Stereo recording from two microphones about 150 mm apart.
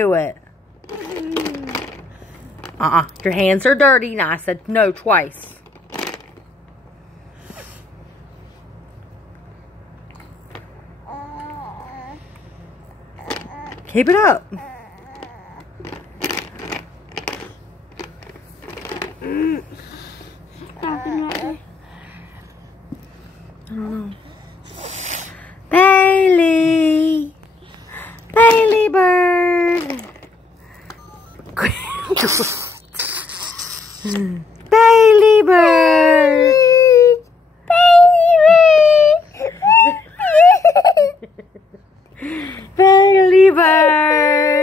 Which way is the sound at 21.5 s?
10° right (ahead or behind).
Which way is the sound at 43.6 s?
25° left (ahead or behind).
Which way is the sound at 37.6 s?
10° left (ahead or behind).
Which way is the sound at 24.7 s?
45° right (ahead or behind).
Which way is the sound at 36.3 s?
20° left (ahead or behind).